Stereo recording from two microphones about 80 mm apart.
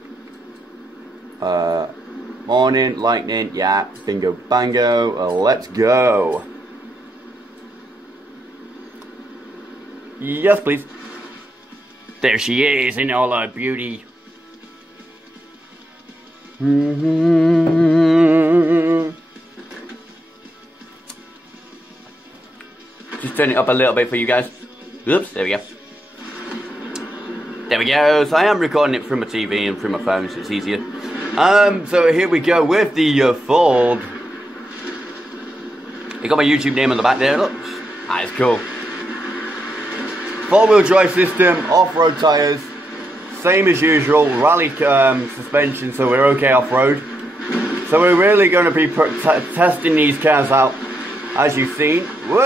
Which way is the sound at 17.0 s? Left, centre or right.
Centre.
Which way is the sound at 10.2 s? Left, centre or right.
Right.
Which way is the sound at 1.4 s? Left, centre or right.
Right.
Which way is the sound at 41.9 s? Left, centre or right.
Right.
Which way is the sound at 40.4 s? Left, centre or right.
Centre.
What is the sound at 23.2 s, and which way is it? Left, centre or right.
Speech, left.